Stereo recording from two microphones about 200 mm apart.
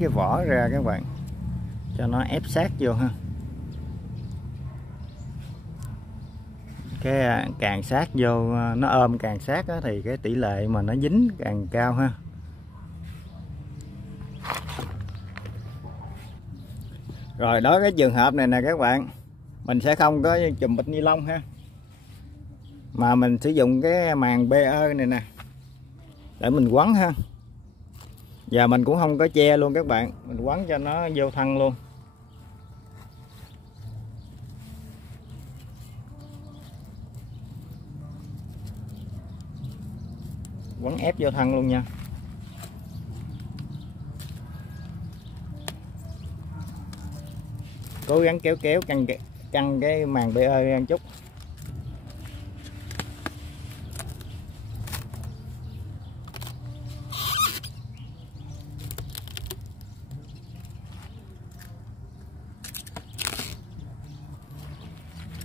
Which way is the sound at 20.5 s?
40° left (ahead or behind).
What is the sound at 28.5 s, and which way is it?
Speech, 30° left (ahead or behind).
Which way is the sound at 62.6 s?
10° left (ahead or behind).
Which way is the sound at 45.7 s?
10° left (ahead or behind).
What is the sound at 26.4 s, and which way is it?
Speech, 25° left (ahead or behind).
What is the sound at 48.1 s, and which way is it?
Speech, 40° left (ahead or behind).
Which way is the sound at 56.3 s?
20° left (ahead or behind).